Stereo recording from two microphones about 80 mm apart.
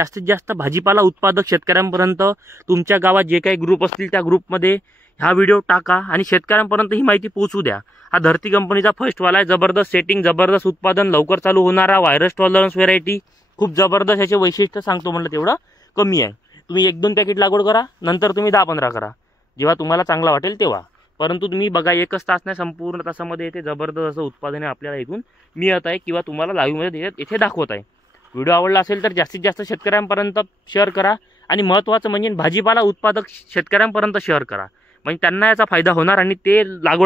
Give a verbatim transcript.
जास्तीत जास्त भाजीपाला उत्पादक शेतकऱ्यांपर्यंत तुमच्या गावात जे काही ग्रुप असतील त्या ग्रुपमध्ये हा व्हिडिओ टाका आणि शेतकऱ्यांपर्यंत ही माहिती पोहोचू द्या। हा धरती कंपनीचा फर्स्ट वाला आहे, जबरदस्त सेटिंग, जबरदस्त उत्पादन, लवकर चालू होणारा, व्हायरस टॉलरन्स व्हेरायटी, खूप जबरदस्त याचे वैशिष्ट्य सांगतो म्हणलं तेवढं कमी आहे। तुम्ही एक दोन पॅकेट लागवड करा, नंतर तुम्ही दहा पंधरा करा जेव्हा तुम्हाला चांगला वाटेल तेव्हा, परंतु तुम्ही बघा एकच तास नाही संपूर्ण तासामध्ये येते जबरदस्त असं उत्पादन आपल्याला इथून मिळत आहे किंवा तुम्हाला लाईव्हमध्ये इथे दाखवत आहे। व्हिडिओ आवडला असेल तर जास्तीत जास्त शेतकऱ्यांपर्यंत शेअर करा आणि महत्त्वाचं म्हणजे भाजीपाला उत्पादक शेतकऱ्यांपर्यंत शेअर करा, म्हणजे त्यांना याचा फायदा होणार आणि ते लागवड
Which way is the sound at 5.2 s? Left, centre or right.
Centre.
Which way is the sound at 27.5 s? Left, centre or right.
Left.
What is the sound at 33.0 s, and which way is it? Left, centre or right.
Speech, left.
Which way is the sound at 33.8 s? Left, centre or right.
Centre.